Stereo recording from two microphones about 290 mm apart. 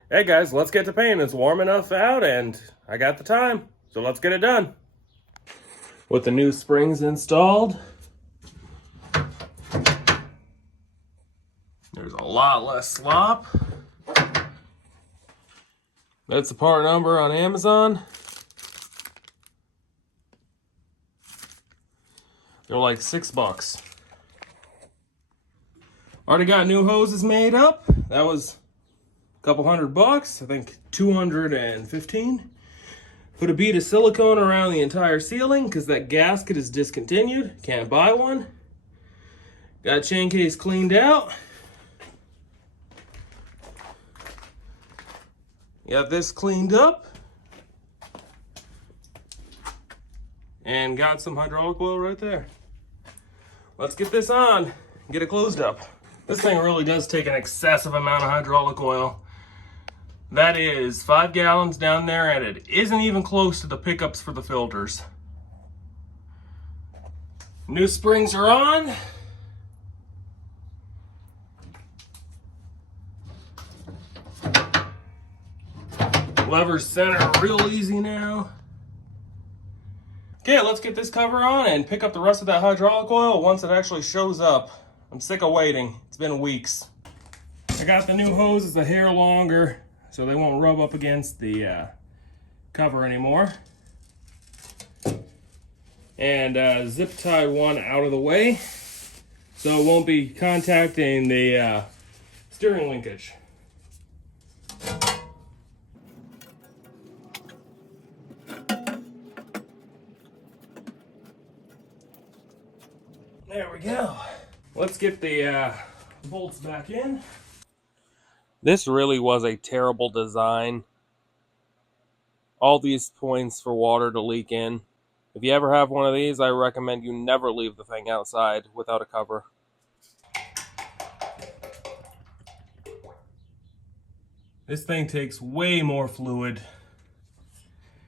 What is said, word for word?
Hey guys, let's get to painting. It's warm enough out and I got the time, so let's get it done. With the new springs installed, there's a lot less slop. That's the part number on Amazon. They're like six bucks. Already got new hoses made up. That was a couple hundred bucks, I think two hundred fifteen. Put a bead of silicone around the entire ceiling because that gasket is discontinued. Can't buy one. Got chain case cleaned out. Got this cleaned up. And got some hydraulic oil right there. Let's get this on, get it closed up. This thing really does take an excessive amount of hydraulic oil. That is five gallons down there, and it isn't even close to the pickups for the filters. New springs are on. Levers center real easy now. Okay, let's get this cover on and pick up the rest of that hydraulic oil once it actually shows up. I'm sick of waiting. It's been weeks. I got the new hoses a hair longer, so they won't rub up against the uh, cover anymore. And uh, zip tie one out of the way, so it won't be contacting the uh, steering linkage. There we go. Let's get the uh, bolts back in. This really was a terrible design. All these points for water to leak in. If you ever have one of these, I recommend you never leave the thing outside without a cover. This thing takes way more fluid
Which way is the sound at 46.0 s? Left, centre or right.
Centre.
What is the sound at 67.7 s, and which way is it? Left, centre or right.
Speech, centre.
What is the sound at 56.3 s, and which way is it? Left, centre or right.
Speech, centre.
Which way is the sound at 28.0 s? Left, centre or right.
Centre.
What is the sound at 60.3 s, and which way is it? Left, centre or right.
Speech, centre.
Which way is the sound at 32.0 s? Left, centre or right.
Centre.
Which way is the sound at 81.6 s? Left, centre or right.
Left.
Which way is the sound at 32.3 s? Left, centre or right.
Centre.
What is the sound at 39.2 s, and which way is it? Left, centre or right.
Speech, centre.